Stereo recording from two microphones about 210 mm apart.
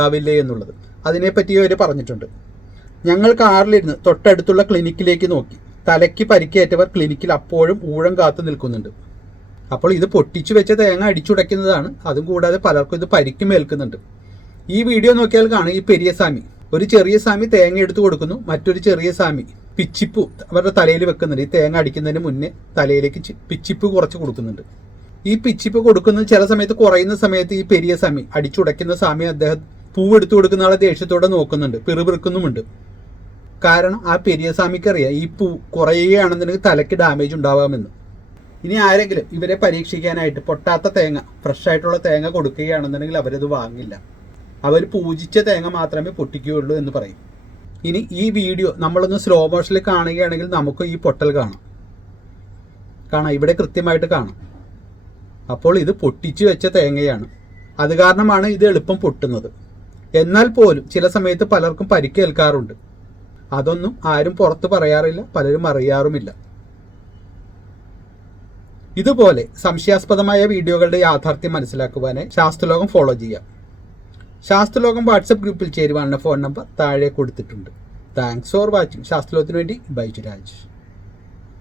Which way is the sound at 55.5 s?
15° left (ahead or behind).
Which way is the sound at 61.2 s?
15° left (ahead or behind).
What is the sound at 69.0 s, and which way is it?
Speech, 15° left (ahead or behind).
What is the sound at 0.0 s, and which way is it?
A man's voice, 15° left (ahead or behind).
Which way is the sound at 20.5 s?
15° left (ahead or behind).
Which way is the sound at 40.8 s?
15° left (ahead or behind).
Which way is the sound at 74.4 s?
15° left (ahead or behind).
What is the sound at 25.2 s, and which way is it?
Speech, 15° left (ahead or behind).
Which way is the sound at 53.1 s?
15° left (ahead or behind).